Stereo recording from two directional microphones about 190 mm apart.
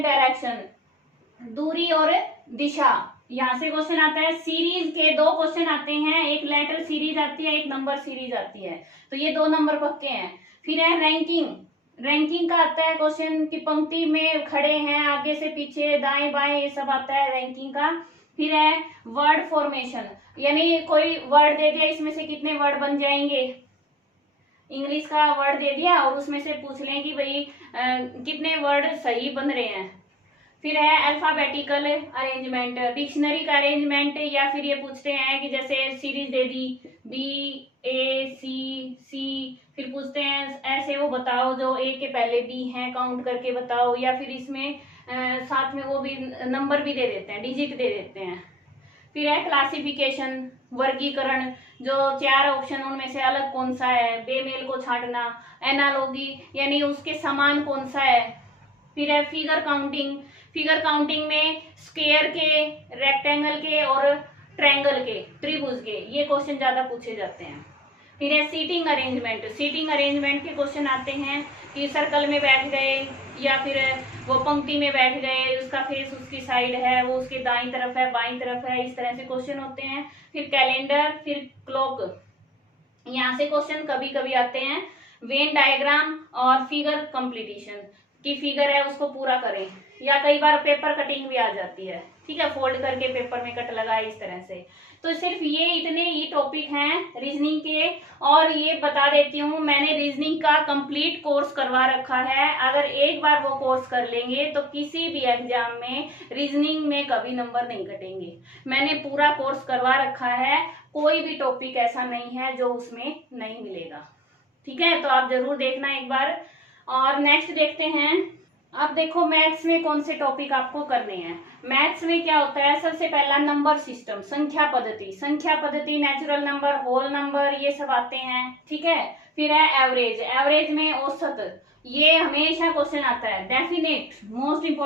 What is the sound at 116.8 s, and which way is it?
A woman's voice, 20° right (ahead or behind).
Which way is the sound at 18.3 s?
10° right (ahead or behind).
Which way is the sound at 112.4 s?
10° right (ahead or behind).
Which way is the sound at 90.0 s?
10° right (ahead or behind).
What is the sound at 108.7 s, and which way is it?
A woman's voice, 5° right (ahead or behind).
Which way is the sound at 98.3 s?
15° right (ahead or behind).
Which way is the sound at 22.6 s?
15° right (ahead or behind).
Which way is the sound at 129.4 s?
15° right (ahead or behind).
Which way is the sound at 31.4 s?
5° right (ahead or behind).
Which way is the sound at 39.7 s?
5° right (ahead or behind).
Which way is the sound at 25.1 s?
15° right (ahead or behind).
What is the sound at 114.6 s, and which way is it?
A woman's voice, 10° right (ahead or behind).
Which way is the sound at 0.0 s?
15° right (ahead or behind).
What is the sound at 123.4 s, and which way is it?
A woman's voice, 20° right (ahead or behind).